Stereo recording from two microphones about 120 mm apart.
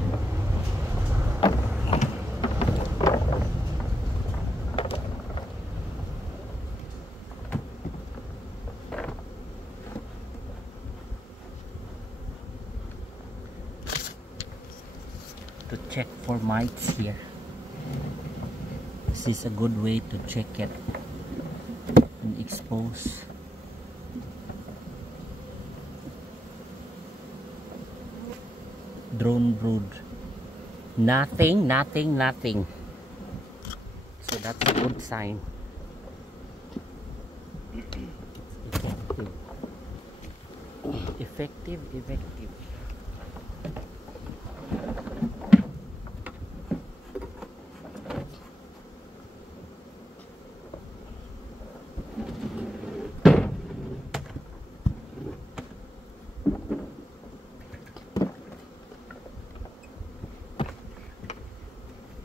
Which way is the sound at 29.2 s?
20° right (ahead or behind).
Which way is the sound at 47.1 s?
10° right (ahead or behind).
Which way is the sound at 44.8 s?
5° right (ahead or behind).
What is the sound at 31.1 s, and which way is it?
Speech, 20° right (ahead or behind).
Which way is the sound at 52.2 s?
Centre (ahead or behind).